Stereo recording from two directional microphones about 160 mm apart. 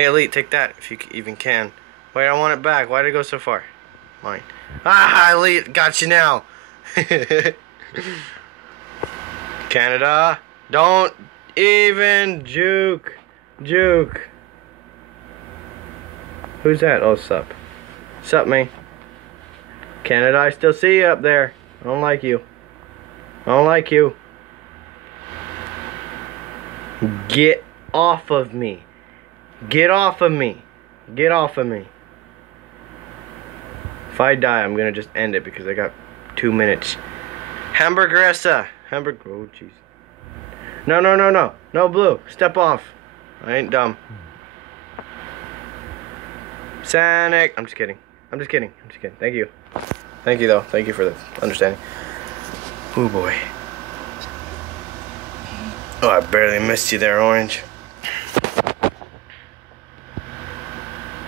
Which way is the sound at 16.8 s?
5° right (ahead or behind).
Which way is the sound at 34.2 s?
15° right (ahead or behind).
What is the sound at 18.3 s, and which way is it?
Speech, 15° right (ahead or behind).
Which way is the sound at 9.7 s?
10° right (ahead or behind).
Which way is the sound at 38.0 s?
25° right (ahead or behind).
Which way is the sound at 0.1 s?
25° right (ahead or behind).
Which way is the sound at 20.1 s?
10° right (ahead or behind).